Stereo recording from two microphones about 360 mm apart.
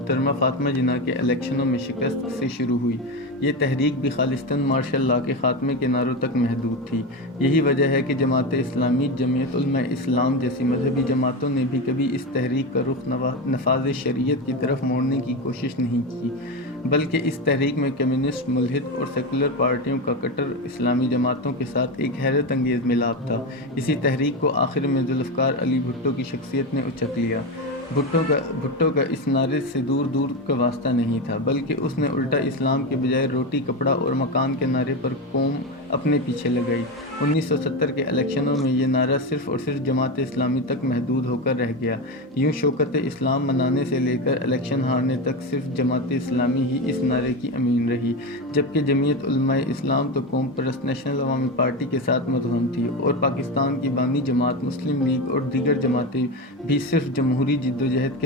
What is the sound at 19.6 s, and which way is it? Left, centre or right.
Speech, left.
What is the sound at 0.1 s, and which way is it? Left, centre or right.
A man's voice, left.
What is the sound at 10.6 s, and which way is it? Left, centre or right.
A man's voice, left.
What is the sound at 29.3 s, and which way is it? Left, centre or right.
Speech, left.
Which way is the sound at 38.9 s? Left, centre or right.
Left.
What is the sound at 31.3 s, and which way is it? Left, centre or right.
Speech, left.